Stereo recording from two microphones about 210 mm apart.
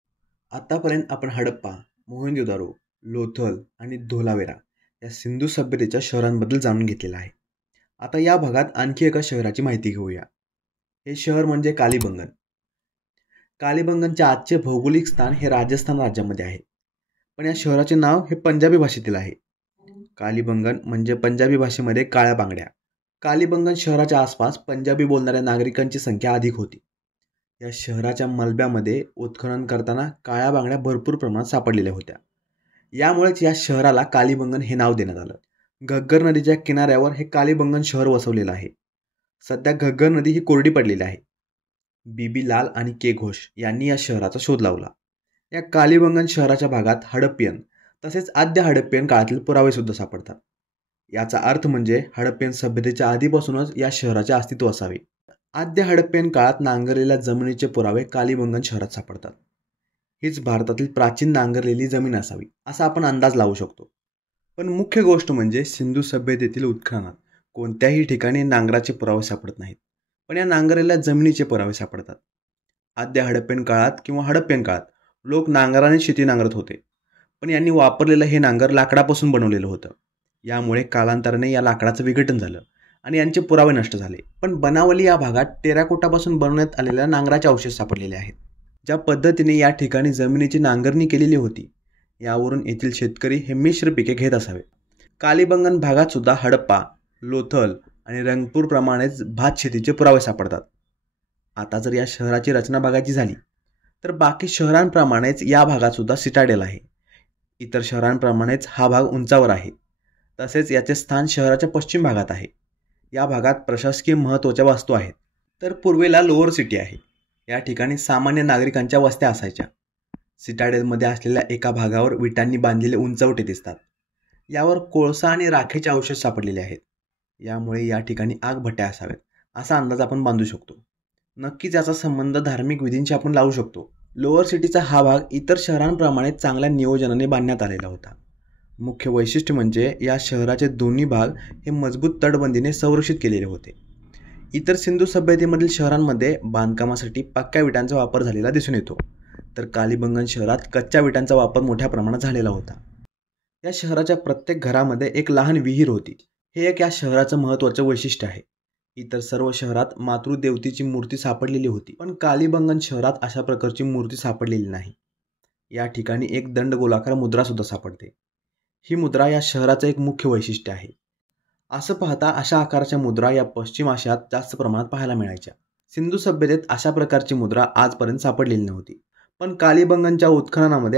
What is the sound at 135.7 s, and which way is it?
Speech, 50° right (ahead or behind).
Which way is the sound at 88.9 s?
50° right (ahead or behind).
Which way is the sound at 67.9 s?
50° right (ahead or behind).